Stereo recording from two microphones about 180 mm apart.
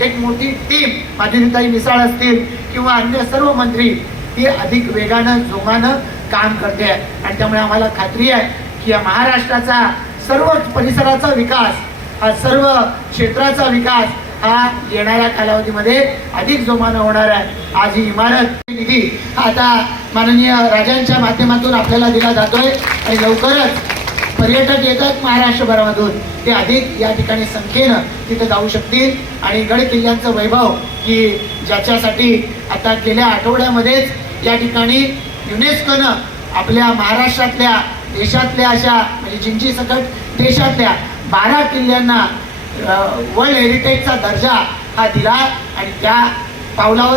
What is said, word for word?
एक मोठी टीम अदितीताई मिसाळ असतील किंवा अन्य सर्व मंत्री ही अधिक वेगानं जोमानं काम करते आहे आणि त्यामुळे आम्हाला खात्री आहे की या महाराष्ट्राचा सर्व परिसराचा विकास हा सर्व क्षेत्राचा विकास हा येणाऱ्या कालावधीमध्ये अधिक जोमानं होणार आहे। आज ही इमारत निधी आता माननीय राजांच्या माध्यमातून आपल्याला दिला जातोय आणि लवकरच पर्यटक येतात महाराष्ट्रभरामधून ते अधिक या ठिकाणी संख्येनं तिथे जाऊ शकतील आणि गड किल्ल्यांचं वैभव की ज्याच्यासाठी आता गेल्या आठवड्यामध्येच या ठिकाणी युनेस्कोनं आपल्या महाराष्ट्रातल्या देशातल्या अशा म्हणजे जिंची सकट देशातल्या बारा किल्ल्यांना वर्ल्ड हेरिटेजचा दर्जा हा दिला आणि त्या पावलावर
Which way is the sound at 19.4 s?
10° left (ahead or behind).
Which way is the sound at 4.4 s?
10° right (ahead or behind).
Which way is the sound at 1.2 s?
15° right (ahead or behind).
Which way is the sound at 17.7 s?
10° right (ahead or behind).